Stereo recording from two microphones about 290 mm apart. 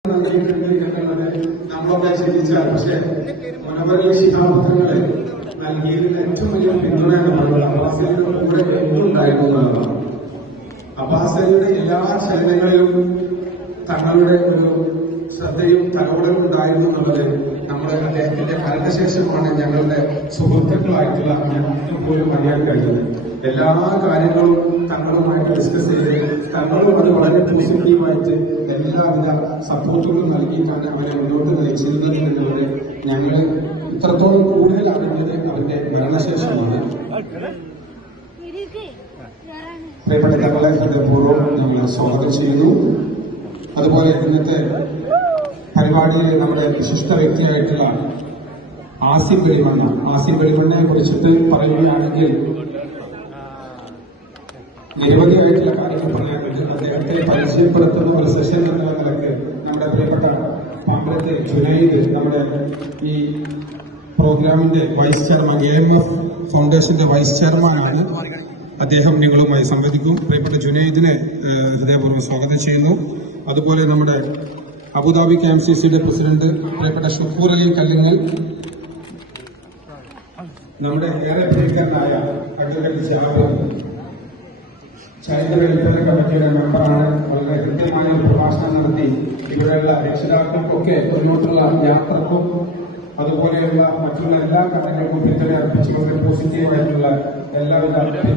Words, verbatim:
നമ്മളൊക്കെ ചിന്തിച്ചാൽ പക്ഷെ മനോഹരമായ ശിഖാപത്രങ്ങളെ നൽകിയതിന് ഏറ്റവും വലിയ പിന്തുണയാണ് പറയുന്നത് അബ്ബാസിയുടെ കൂടെ എന്തുണ്ടായിരുന്നു എന്നതാണ്. അബ്ബാസിയുടെ എല്ലാ ചലനങ്ങളിലും തങ്ങളുടെ ഒരു ശ്രദ്ധയും തലോടലും ഉണ്ടായിരുന്നു എന്നുള്ളത് നമ്മുടെ അദ്ദേഹത്തിന്റെ മരണശേഷമാണ് ഞങ്ങളുടെ സുഹൃത്തുക്കളായിട്ടുള്ള ഞങ്ങൾക്ക് പോലും അറിയാൻ കഴിയുന്നത്. എല്ലാ കാര്യങ്ങളും തങ്ങളുമായിട്ട് ഡിസ്കസ് ചെയ്ത് തങ്ങളും അത് വളരെ പോസിറ്റീവായിട്ട് എല്ലാവിധ സപ്പോർട്ടുകളും നൽകിയിട്ടാണ് അവരെ മുന്നോട്ട് നയിച്ചിരുന്നത് എന്നുള്ളത് ഞങ്ങൾ ഇത്രത്തോളം കൂടുതൽ അറിഞ്ഞത് അവരുടെ മരണശേഷമാണ്. പ്രിയപ്പെട്ട ഞങ്ങളെ ഹൃദയപൂർവ്വം ഞങ്ങൾ സ്വാഗതം ചെയ്യുന്നു. അതുപോലെ ഇന്നത്തെ പരിപാടിയിൽ നമ്മുടെ വിശിഷ്ട വ്യക്തിയായിട്ടുള്ള ആസിം വെളിമണ്ണ ആസിം വെളിമണ്ണയെ കുറിച്ചിട്ട് പറയുകയാണെങ്കിൽ നിരവധിയായിട്ടുള്ള കാര്യങ്ങൾ പറയാനുണ്ട്. അദ്ദേഹത്തെ പരിചയപ്പെടുത്തുന്ന ഒരു സെഷൻ എന്ന നിലക്ക് നമ്മുടെ പ്രിയപ്പെട്ട പാമ്പത്തെ ജുനൈദ് നമ്മുടെ ഈ പ്രോഗ്രാമിന്റെ vice chairman A M F ഫൗണ്ടേഷന്റെ വൈസ് ചെയർമാനാണ്. അദ്ദേഹം നിങ്ങളുമായി സംവദിക്കും. പ്രിയപ്പെട്ട ജുനൈദിനെ ഹൃദയപൂർവ്വം സ്വാഗതം ചെയ്യുന്നു. അതുപോലെ നമ്മുടെ അബുദാബി കെ എം സി സിയുടെ പ്രസിഡന്റ് പ്രിയപ്പെട്ട ഷുക്കൂർ അലി കല്ലിങ്ങൽ, നമ്മുടെ ഏറെ പ്രിയങ്കരനായ അഡ്വക്കേറ്റ് ജാബിർ, ചരിത്ര വിൽപ്പന കമ്മിറ്റിയുടെ മെമ്പറാണ്. വളരെ കൃത്യമായ ഒരു പ്രഭാഷണം നടത്തി ഇവിടെയുള്ള രക്ഷിതാക്കൾക്കൊക്കെ മുന്നോട്ടുള്ള യാത്രക്കും അതുപോലെയുള്ള മറ്റുള്ള എല്ലാ കാര്യങ്ങൾക്കും പിന്തുണ അർപ്പിച്ചുകൊണ്ട് പോസിറ്റീവായിട്ടുള്ള എല്ലാവിധ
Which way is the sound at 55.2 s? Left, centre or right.
Centre.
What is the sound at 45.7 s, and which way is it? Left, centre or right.
A man's voice, centre.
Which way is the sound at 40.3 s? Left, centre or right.
Centre.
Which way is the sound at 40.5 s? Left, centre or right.
Centre.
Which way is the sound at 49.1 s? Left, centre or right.
Centre.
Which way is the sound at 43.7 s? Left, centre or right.
Centre.